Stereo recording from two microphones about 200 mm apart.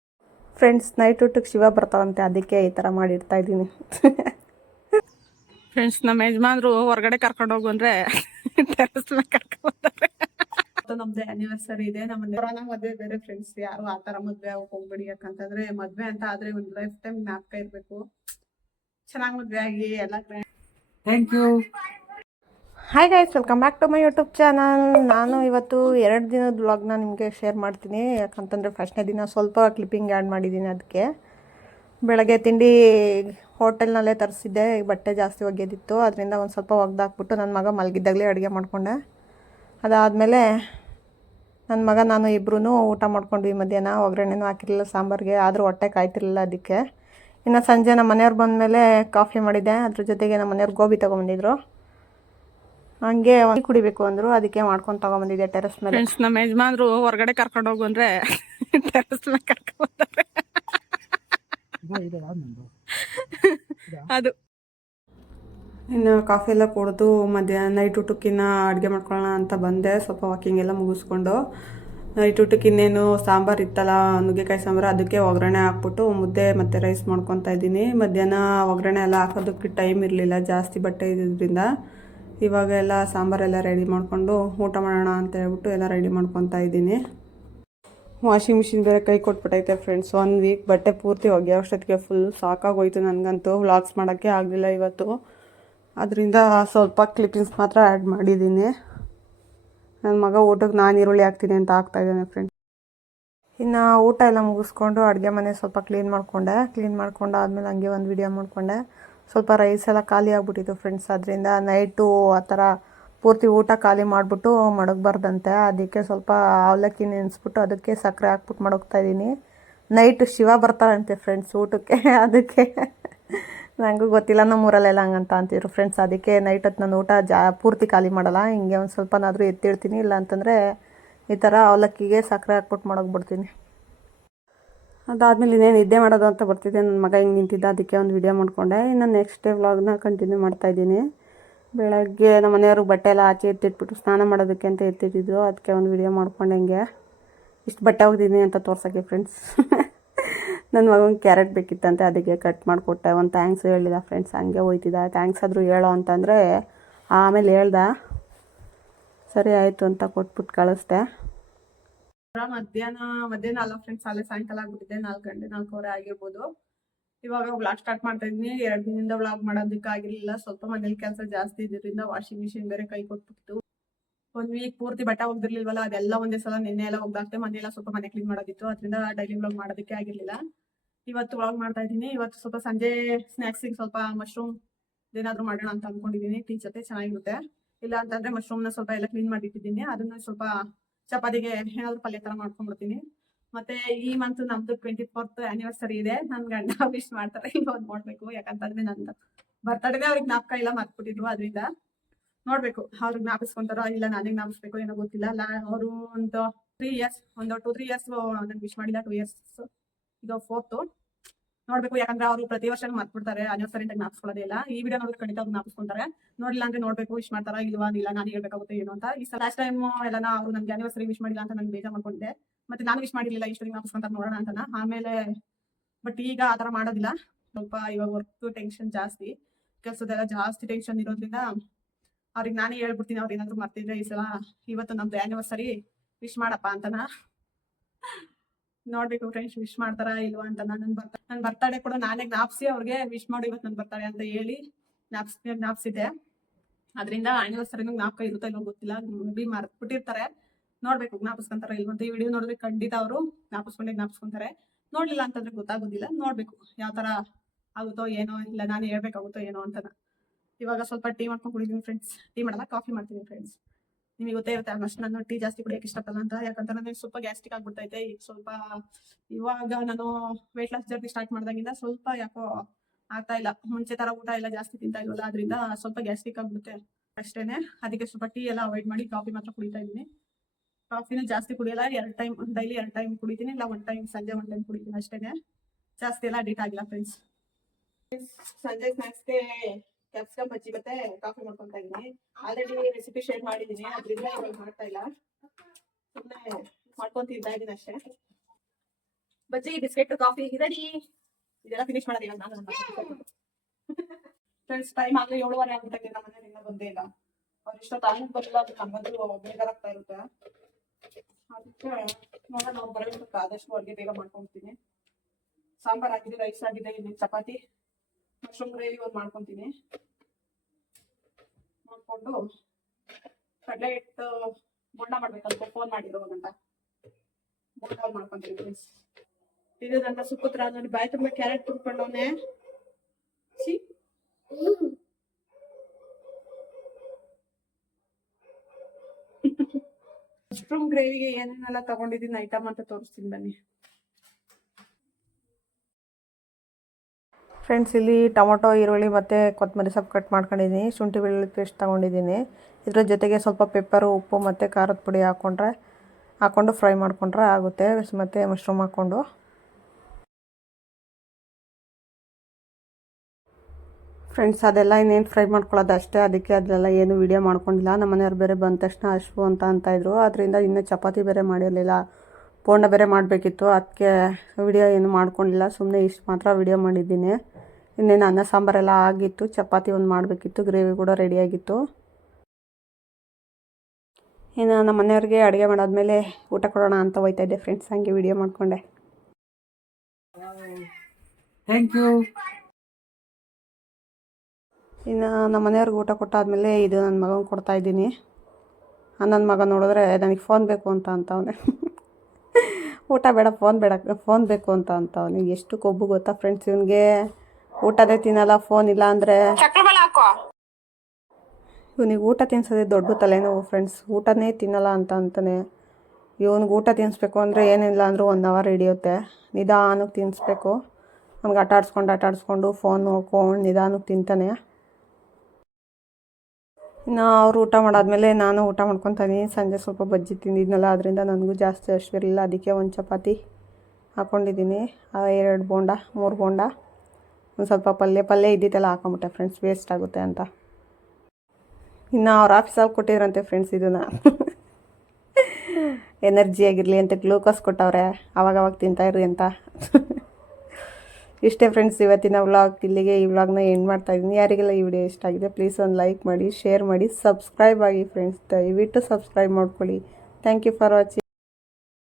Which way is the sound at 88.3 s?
25° right (ahead or behind).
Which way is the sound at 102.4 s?
5° right (ahead or behind).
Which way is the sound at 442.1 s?
5° left (ahead or behind).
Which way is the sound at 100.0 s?
10° right (ahead or behind).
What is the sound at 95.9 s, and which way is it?
A woman's voice, 15° right (ahead or behind).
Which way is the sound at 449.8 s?
10° left (ahead or behind).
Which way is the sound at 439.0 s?
10° left (ahead or behind).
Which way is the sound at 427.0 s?
Centre (ahead or behind).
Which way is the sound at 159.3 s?
15° right (ahead or behind).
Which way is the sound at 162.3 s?
5° left (ahead or behind).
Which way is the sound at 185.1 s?
Centre (ahead or behind).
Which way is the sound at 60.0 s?
Centre (ahead or behind).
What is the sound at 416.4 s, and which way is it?
Speech, 10° left (ahead or behind).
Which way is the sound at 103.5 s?
15° right (ahead or behind).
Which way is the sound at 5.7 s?
5° right (ahead or behind).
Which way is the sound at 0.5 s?
15° right (ahead or behind).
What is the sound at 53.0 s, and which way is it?
Speech, centre (ahead or behind).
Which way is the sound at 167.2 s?
5° left (ahead or behind).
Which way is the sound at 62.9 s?
5° left (ahead or behind).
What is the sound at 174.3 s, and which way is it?
Speech, centre (ahead or behind).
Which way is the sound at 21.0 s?
15° left (ahead or behind).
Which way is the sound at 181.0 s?
5° left (ahead or behind).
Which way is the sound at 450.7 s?
5° left (ahead or behind).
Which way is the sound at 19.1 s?
Centre (ahead or behind).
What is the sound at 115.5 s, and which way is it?
A woman's voice, 15° right (ahead or behind).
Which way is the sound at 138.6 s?
15° right (ahead or behind).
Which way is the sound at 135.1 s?
20° right (ahead or behind).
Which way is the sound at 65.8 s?
15° right (ahead or behind).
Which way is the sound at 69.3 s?
10° right (ahead or behind).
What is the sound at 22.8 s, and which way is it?
Dog, centre (ahead or behind).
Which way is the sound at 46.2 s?
Centre (ahead or behind).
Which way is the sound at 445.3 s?
10° left (ahead or behind).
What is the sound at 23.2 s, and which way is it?
A woman's voice, 5° left (ahead or behind).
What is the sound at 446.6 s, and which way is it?
Speech, 5° left (ahead or behind).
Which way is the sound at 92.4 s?
10° right (ahead or behind).